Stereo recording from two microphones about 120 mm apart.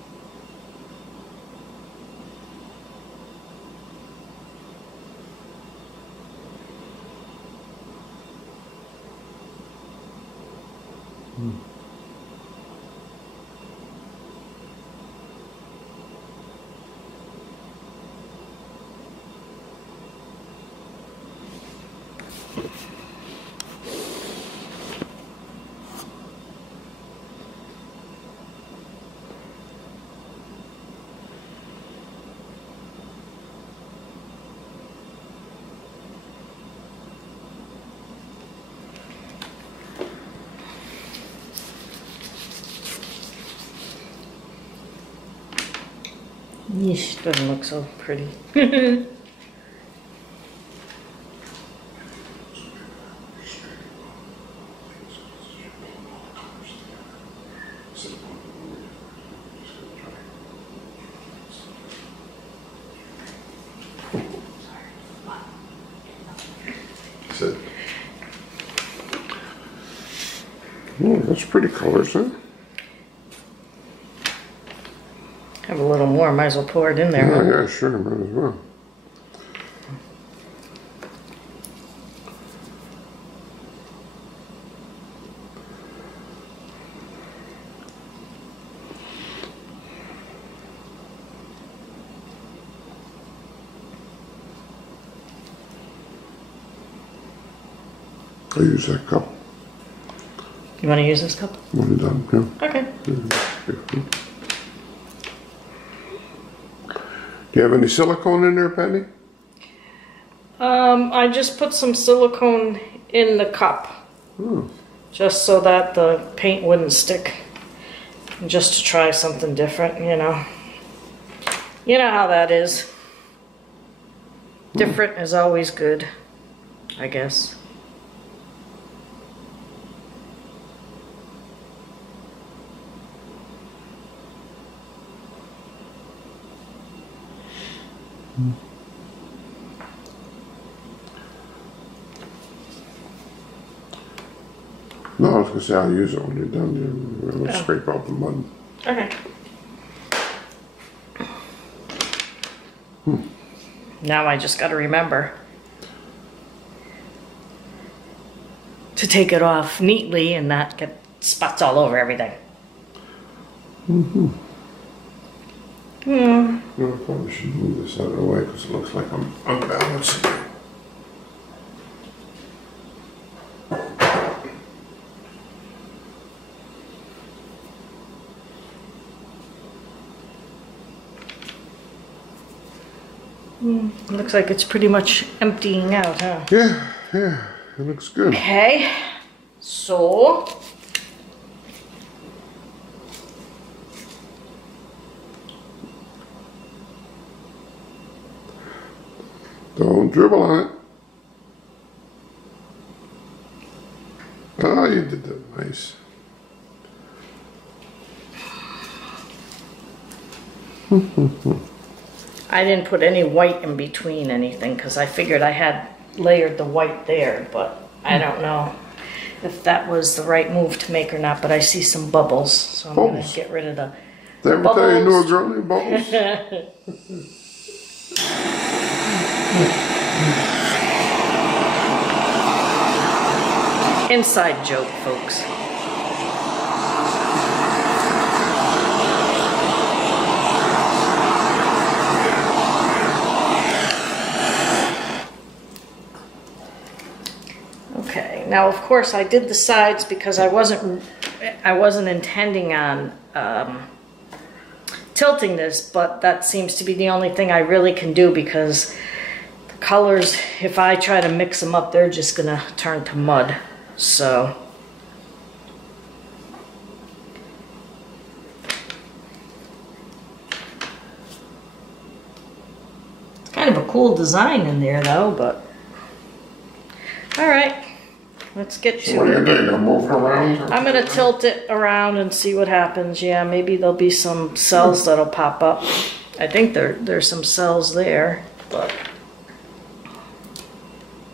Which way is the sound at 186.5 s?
30° left (ahead or behind).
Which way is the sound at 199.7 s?
30° left (ahead or behind).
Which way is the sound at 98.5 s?
30° left (ahead or behind).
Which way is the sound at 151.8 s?
Centre (ahead or behind).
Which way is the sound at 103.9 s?
Centre (ahead or behind).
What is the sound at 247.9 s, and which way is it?
A woman's voice, centre (ahead or behind).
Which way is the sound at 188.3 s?
10° right (ahead or behind).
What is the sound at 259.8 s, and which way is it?
A woman's voice, 10° right (ahead or behind).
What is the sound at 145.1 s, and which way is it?
Speech, 30° left (ahead or behind).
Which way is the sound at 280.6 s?
10° right (ahead or behind).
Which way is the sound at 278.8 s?
10° right (ahead or behind).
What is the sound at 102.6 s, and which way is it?
Speech, 5° right (ahead or behind).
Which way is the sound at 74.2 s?
5° right (ahead or behind).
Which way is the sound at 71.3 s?
15° left (ahead or behind).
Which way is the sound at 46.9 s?
Centre (ahead or behind).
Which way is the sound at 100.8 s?
5° right (ahead or behind).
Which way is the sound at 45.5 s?
Centre (ahead or behind).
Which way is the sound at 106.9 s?
35° left (ahead or behind).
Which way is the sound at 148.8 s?
Centre (ahead or behind).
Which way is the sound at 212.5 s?
15° right (ahead or behind).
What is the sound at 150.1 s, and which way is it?
Chop, centre (ahead or behind).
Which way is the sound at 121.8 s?
10° right (ahead or behind).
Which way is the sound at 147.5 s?
30° left (ahead or behind).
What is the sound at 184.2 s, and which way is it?
Speech, 10° right (ahead or behind).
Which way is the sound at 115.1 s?
10° right (ahead or behind).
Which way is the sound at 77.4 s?
30° left (ahead or behind).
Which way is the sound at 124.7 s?
10° right (ahead or behind).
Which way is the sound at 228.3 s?
Centre (ahead or behind).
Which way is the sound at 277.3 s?
5° right (ahead or behind).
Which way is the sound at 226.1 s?
5° right (ahead or behind).